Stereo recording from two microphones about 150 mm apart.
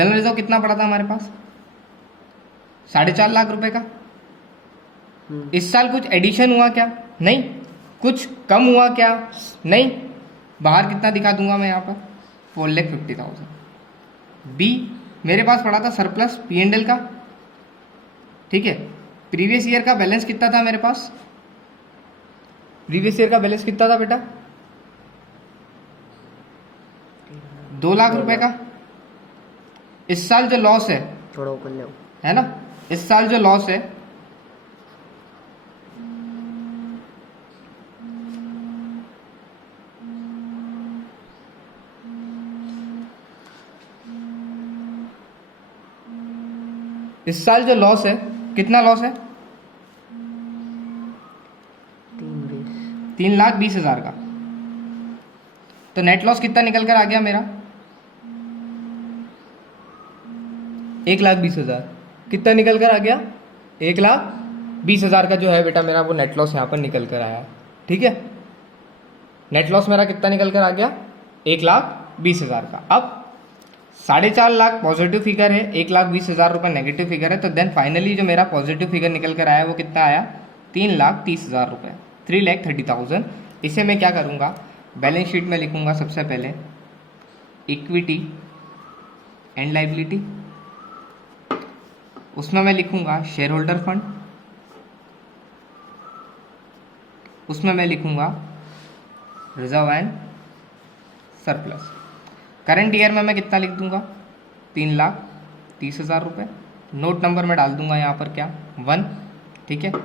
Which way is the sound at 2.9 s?
75° right (ahead or behind).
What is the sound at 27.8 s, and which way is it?
A man's voice, 65° right (ahead or behind).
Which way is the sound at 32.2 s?
70° right (ahead or behind).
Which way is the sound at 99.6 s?
90° right.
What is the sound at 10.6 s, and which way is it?
Speech, 75° right (ahead or behind).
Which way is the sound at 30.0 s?
70° right (ahead or behind).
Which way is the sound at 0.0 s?
75° right (ahead or behind).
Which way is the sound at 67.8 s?
60° right (ahead or behind).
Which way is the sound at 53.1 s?
65° right (ahead or behind).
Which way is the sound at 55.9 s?
70° right (ahead or behind).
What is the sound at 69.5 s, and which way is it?
Speech, 45° right (ahead or behind).